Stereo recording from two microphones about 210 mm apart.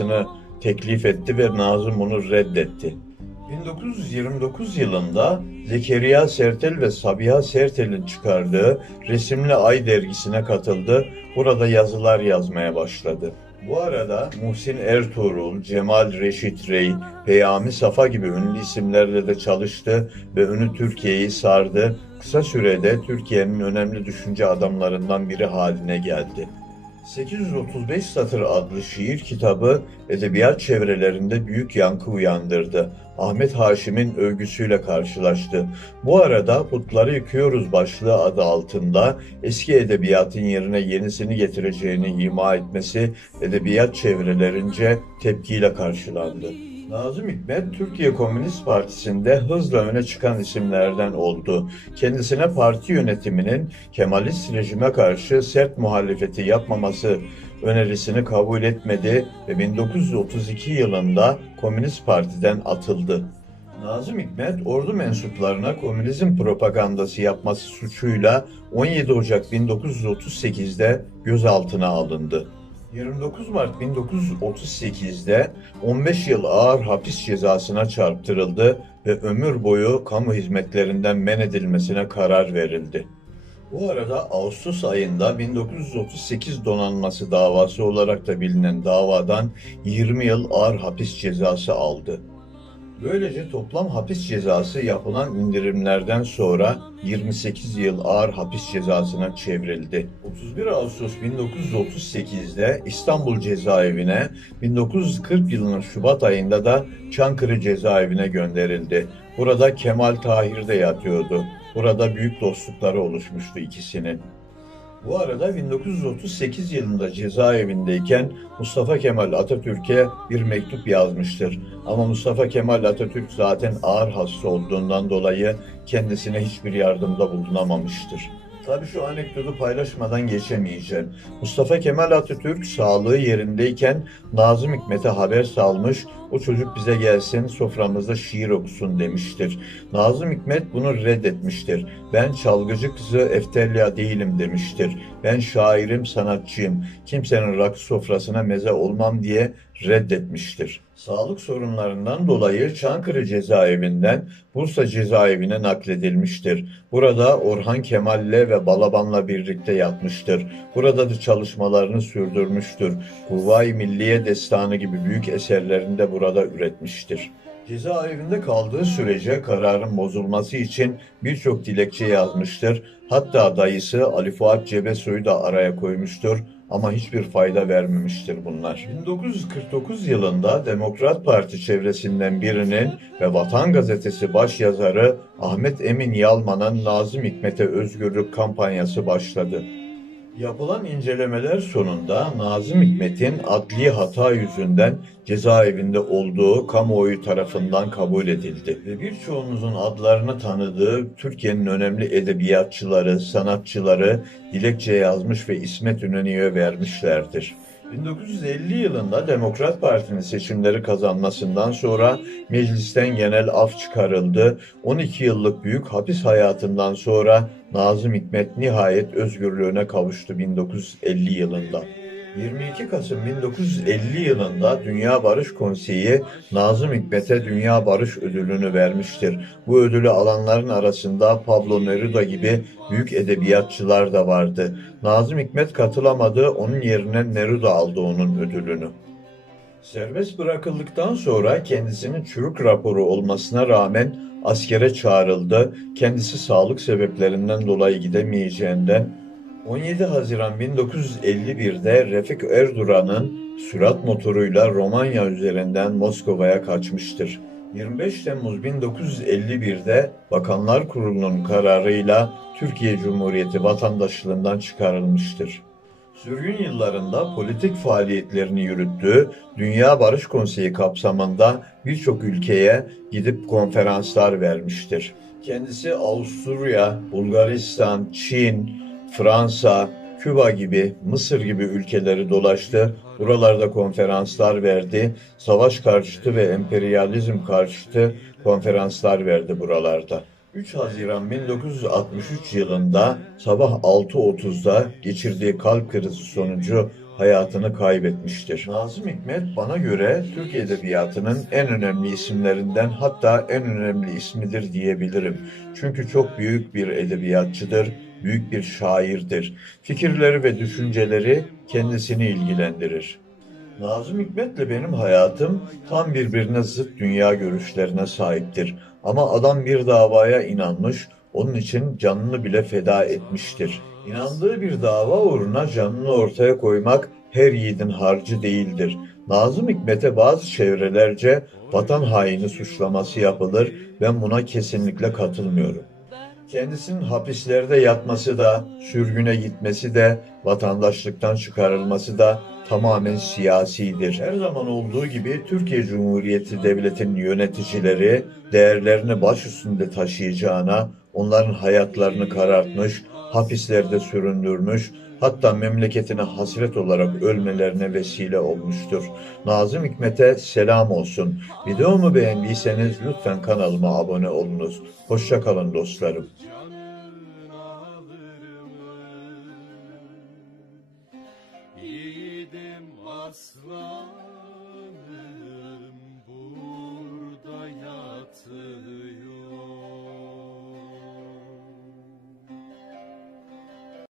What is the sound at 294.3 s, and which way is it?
Speech, 10° left (ahead or behind).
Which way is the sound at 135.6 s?
5° left (ahead or behind).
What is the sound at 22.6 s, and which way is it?
A man's voice, 5° left (ahead or behind).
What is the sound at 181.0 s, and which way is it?
Speech, 5° left (ahead or behind).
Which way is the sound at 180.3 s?
5° left (ahead or behind).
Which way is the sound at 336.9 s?
10° left (ahead or behind).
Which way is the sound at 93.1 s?
Centre (ahead or behind).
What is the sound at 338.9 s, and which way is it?
A man's voice, 10° left (ahead or behind).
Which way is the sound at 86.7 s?
25° right (ahead or behind).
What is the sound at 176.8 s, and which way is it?
Speech, 5° left (ahead or behind).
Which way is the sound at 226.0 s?
10° left (ahead or behind).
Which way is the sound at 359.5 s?
10° left (ahead or behind).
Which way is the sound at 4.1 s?
5° left (ahead or behind).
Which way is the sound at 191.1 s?
5° left (ahead or behind).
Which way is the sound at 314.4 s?
5° left (ahead or behind).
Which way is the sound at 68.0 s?
10° left (ahead or behind).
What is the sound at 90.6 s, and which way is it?
Speech, 5° left (ahead or behind).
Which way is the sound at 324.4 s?
10° left (ahead or behind).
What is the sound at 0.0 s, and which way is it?
Speech, 5° left (ahead or behind).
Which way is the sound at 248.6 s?
10° left (ahead or behind).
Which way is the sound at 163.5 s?
5° left (ahead or behind).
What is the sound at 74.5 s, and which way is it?
A man's voice, 10° left (ahead or behind).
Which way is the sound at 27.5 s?
5° left (ahead or behind).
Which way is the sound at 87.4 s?
5° left (ahead or behind).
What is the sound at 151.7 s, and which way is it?
A man's voice, 5° left (ahead or behind).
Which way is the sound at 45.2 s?
10° left (ahead or behind).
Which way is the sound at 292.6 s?
5° left (ahead or behind).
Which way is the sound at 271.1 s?
5° left (ahead or behind).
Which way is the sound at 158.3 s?
5° left (ahead or behind).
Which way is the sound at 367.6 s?
15° right (ahead or behind).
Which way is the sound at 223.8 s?
10° left (ahead or behind).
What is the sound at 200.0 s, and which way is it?
Speech, 5° left (ahead or behind).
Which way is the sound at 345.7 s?
5° left (ahead or behind).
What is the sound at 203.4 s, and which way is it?
Speech, 10° left (ahead or behind).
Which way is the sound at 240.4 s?
5° left (ahead or behind).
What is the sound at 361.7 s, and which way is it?
Speech, 10° left (ahead or behind).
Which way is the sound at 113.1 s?
5° left (ahead or behind).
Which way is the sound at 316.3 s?
5° left (ahead or behind).